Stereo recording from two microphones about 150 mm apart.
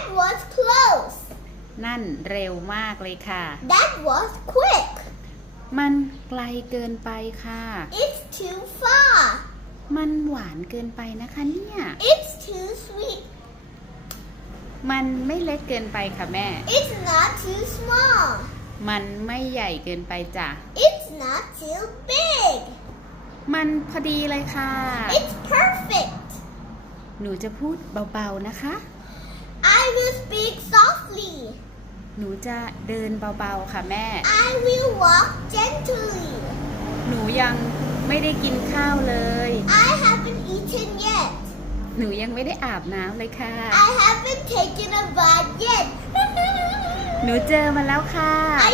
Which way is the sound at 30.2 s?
25° left (ahead or behind).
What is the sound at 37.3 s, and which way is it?
Speech, 15° left (ahead or behind).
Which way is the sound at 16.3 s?
10° left (ahead or behind).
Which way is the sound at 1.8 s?
15° left (ahead or behind).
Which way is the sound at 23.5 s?
15° left (ahead or behind).